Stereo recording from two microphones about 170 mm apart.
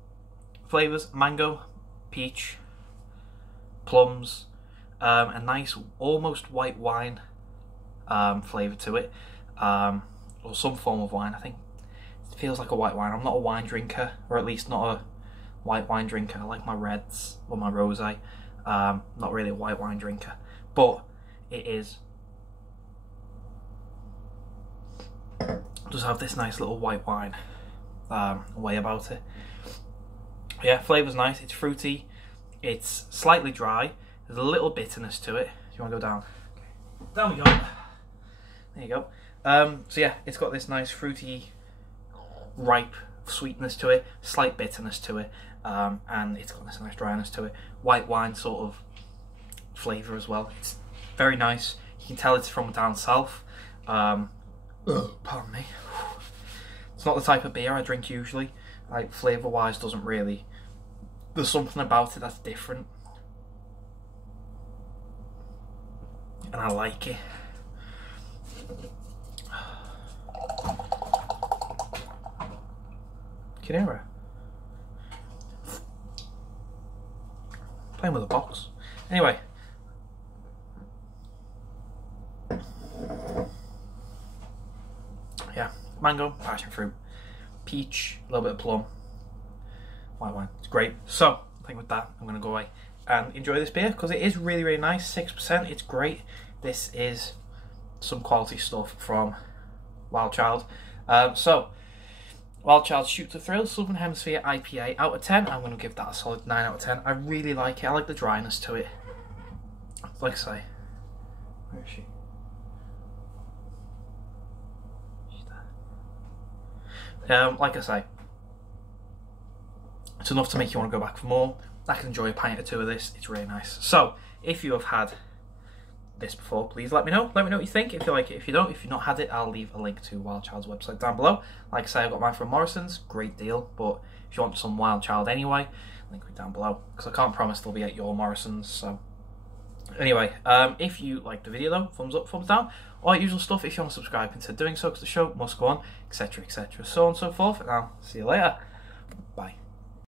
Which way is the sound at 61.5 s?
10° right (ahead or behind).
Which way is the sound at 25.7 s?
10° right (ahead or behind).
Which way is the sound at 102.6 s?
5° right (ahead or behind).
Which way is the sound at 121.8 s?
20° right (ahead or behind).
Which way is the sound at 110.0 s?
10° right (ahead or behind).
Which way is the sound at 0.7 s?
5° right (ahead or behind).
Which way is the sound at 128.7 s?
10° right (ahead or behind).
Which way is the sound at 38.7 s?
5° right (ahead or behind).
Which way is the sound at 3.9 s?
10° right (ahead or behind).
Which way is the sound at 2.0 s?
10° right (ahead or behind).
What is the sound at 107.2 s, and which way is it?
Speech, 20° right (ahead or behind).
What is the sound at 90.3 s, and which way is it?
Speech, 10° right (ahead or behind).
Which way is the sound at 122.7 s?
5° right (ahead or behind).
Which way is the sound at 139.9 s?
10° right (ahead or behind).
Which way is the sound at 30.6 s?
5° right (ahead or behind).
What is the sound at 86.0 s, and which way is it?
Speech, 10° right (ahead or behind).